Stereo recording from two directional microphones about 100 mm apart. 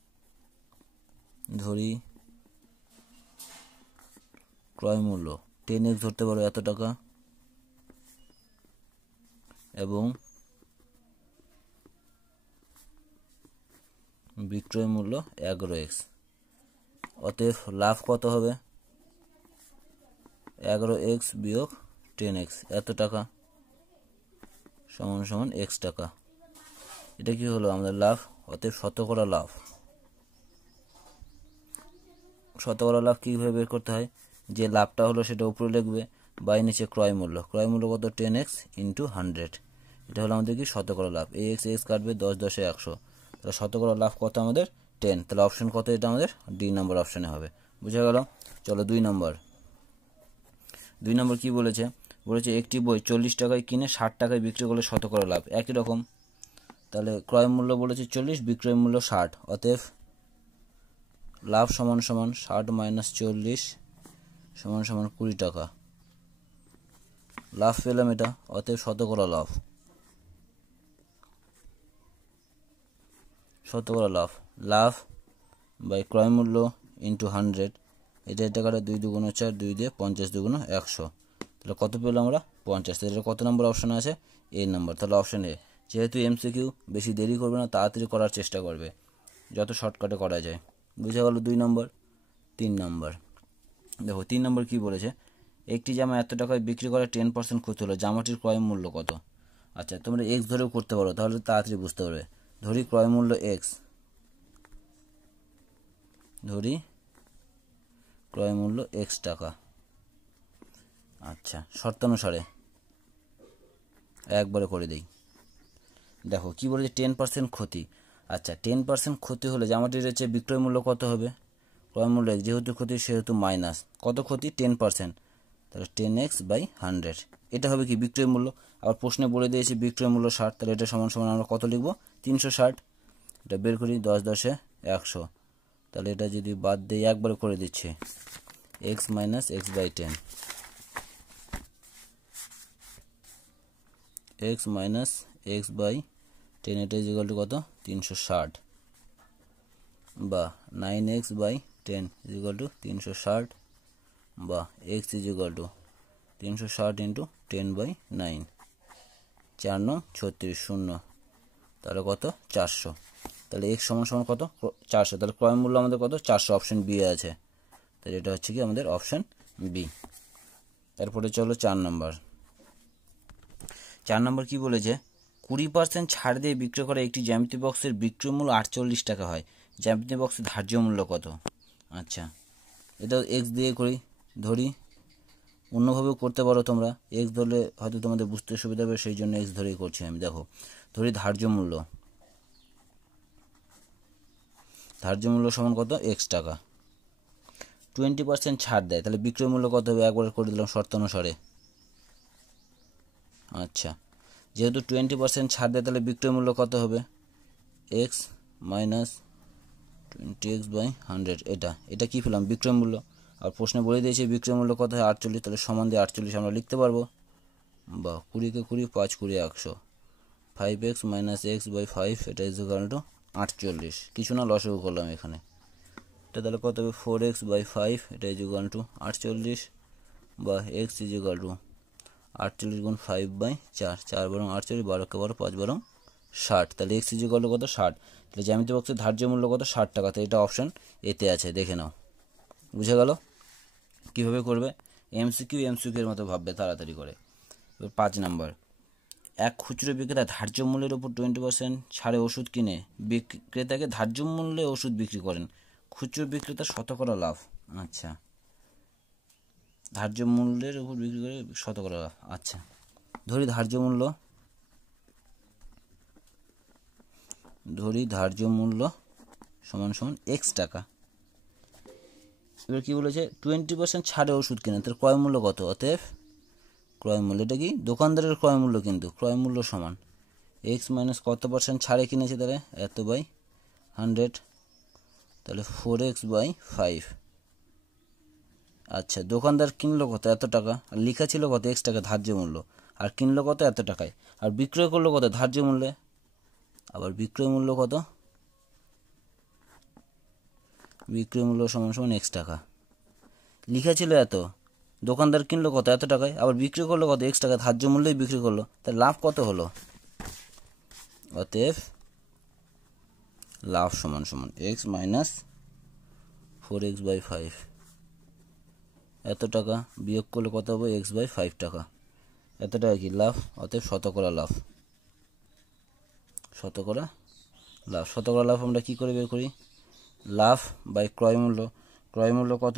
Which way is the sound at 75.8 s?
75° right (ahead or behind).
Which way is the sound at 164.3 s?
65° right (ahead or behind).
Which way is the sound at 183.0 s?
35° right (ahead or behind).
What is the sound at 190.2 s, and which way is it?
Speech, 20° right (ahead or behind).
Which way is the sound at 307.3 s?
20° right (ahead or behind).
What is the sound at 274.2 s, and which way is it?
Speech, 45° right (ahead or behind).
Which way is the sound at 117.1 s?
25° right (ahead or behind).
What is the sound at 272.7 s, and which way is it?
Speech, 80° right.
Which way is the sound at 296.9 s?
25° right (ahead or behind).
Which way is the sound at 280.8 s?
65° right (ahead or behind).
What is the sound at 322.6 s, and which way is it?
Speech, 90° right.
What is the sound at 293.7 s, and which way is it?
Speech, 60° right (ahead or behind).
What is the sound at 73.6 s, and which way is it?
Speech, 20° right (ahead or behind).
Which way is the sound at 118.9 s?
25° right (ahead or behind).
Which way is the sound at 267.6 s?
30° right (ahead or behind).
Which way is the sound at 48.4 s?
40° right (ahead or behind).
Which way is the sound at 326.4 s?
20° right (ahead or behind).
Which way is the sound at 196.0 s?
45° right (ahead or behind).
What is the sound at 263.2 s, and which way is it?
Speech, 35° right (ahead or behind).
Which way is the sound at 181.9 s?
5° left (ahead or behind).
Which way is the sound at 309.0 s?
25° right (ahead or behind).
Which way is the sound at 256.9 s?
20° left (ahead or behind).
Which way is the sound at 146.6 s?
40° right (ahead or behind).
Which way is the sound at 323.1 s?
50° right (ahead or behind).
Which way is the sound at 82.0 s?
75° right (ahead or behind).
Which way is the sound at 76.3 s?
50° right (ahead or behind).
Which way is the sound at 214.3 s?
30° right (ahead or behind).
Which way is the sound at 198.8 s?
40° right (ahead or behind).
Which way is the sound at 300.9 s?
30° right (ahead or behind).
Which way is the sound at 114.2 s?
25° right (ahead or behind).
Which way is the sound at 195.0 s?
25° right (ahead or behind).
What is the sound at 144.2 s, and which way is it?
Speech, 30° right (ahead or behind).